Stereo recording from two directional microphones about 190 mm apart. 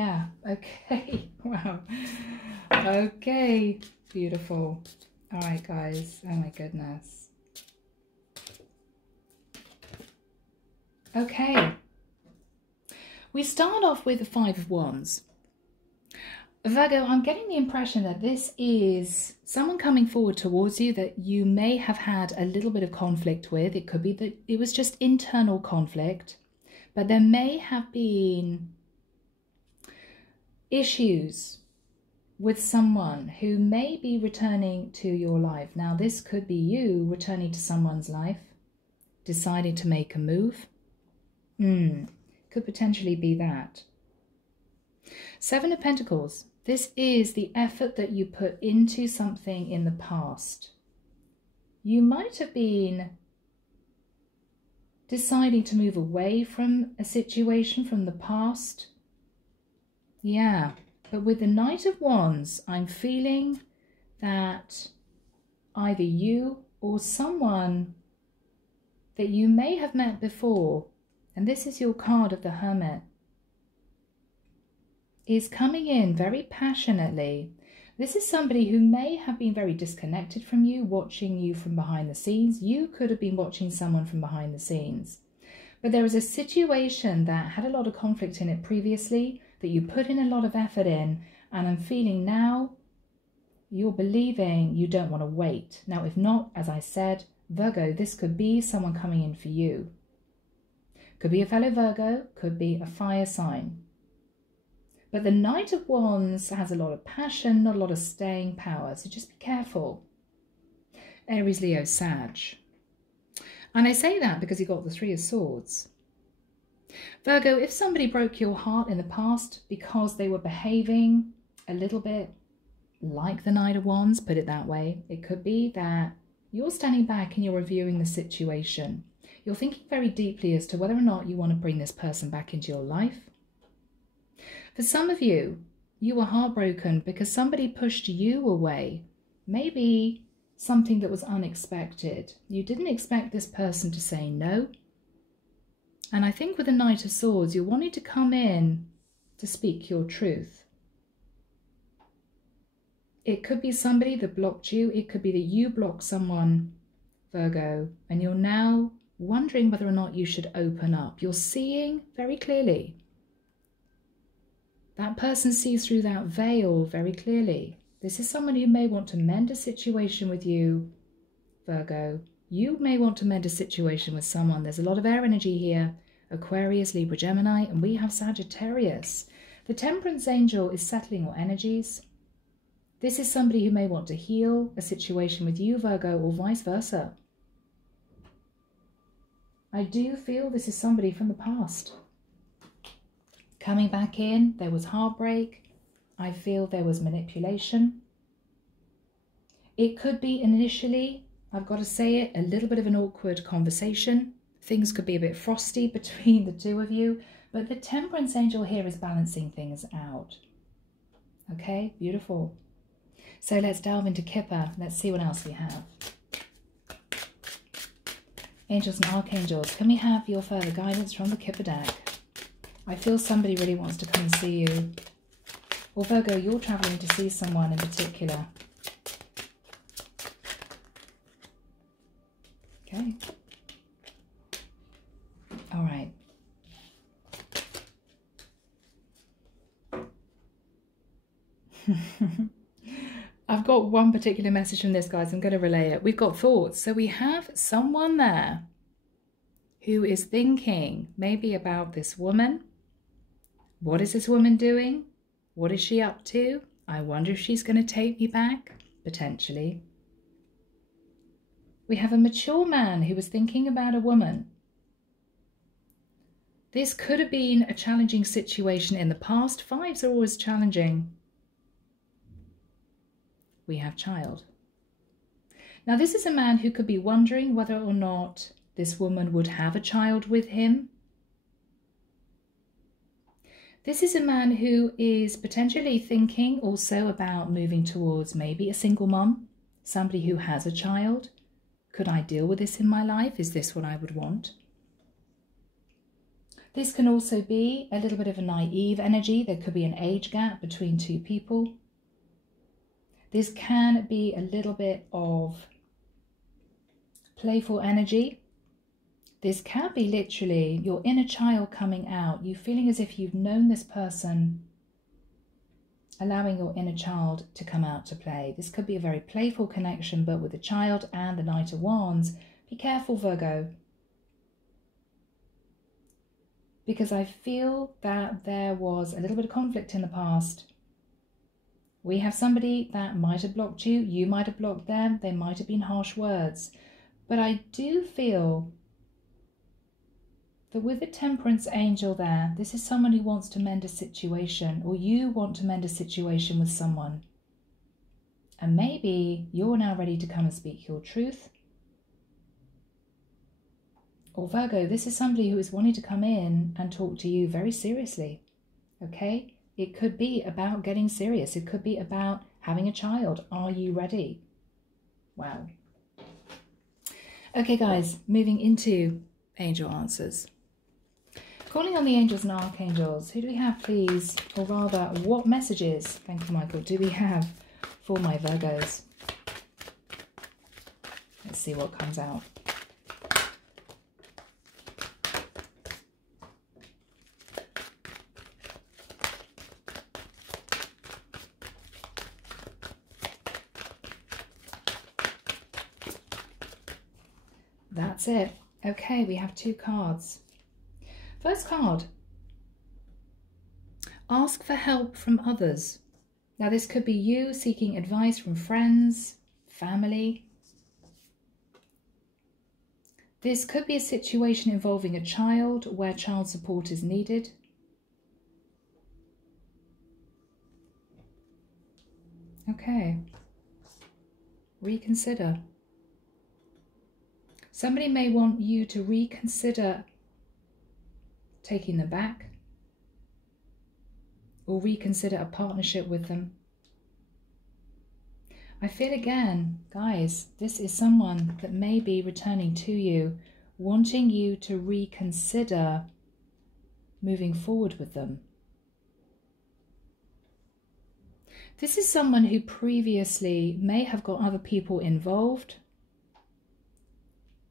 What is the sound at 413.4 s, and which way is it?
Speech, 45° left (ahead or behind).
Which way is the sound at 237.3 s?
25° left (ahead or behind).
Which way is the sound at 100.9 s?
40° left (ahead or behind).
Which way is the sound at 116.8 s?
55° left (ahead or behind).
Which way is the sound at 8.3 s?
25° left (ahead or behind).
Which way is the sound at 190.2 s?
50° left (ahead or behind).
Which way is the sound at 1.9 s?
50° left (ahead or behind).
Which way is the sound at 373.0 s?
45° left (ahead or behind).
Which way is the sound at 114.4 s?
50° left (ahead or behind).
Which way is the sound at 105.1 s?
45° left (ahead or behind).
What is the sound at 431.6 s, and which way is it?
Speech, 50° left (ahead or behind).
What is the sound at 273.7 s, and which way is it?
Speech, 55° left (ahead or behind).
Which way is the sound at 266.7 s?
50° left (ahead or behind).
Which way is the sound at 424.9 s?
50° left (ahead or behind).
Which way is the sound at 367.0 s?
45° left (ahead or behind).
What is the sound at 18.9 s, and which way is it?
Speech, 50° left (ahead or behind).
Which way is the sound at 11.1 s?
55° left (ahead or behind).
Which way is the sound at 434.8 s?
50° left (ahead or behind).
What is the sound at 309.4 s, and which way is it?
A woman's voice, 40° left (ahead or behind).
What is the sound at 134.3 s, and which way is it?
A woman's voice, 45° left (ahead or behind).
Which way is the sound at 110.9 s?
45° left (ahead or behind).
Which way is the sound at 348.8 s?
40° left (ahead or behind).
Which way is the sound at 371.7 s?
40° left (ahead or behind).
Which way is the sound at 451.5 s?
55° left (ahead or behind).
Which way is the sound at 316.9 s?
40° left (ahead or behind).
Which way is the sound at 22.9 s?
45° left (ahead or behind).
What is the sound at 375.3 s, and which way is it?
A woman's voice, 45° left (ahead or behind).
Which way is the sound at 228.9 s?
10° left (ahead or behind).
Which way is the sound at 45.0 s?
50° left (ahead or behind).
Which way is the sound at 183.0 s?
50° left (ahead or behind).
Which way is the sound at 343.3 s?
35° left (ahead or behind).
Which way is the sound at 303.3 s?
40° left (ahead or behind).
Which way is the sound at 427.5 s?
55° left (ahead or behind).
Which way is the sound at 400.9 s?
50° left (ahead or behind).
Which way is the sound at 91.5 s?
40° left (ahead or behind).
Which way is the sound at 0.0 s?
50° left (ahead or behind).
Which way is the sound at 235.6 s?
45° left (ahead or behind).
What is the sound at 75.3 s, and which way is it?
Speech, 40° left (ahead or behind).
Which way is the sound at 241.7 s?
50° left (ahead or behind).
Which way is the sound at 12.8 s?
45° left (ahead or behind).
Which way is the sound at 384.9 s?
15° left (ahead or behind).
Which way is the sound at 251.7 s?
55° left (ahead or behind).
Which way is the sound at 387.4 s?
15° left (ahead or behind).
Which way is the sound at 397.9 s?
45° left (ahead or behind).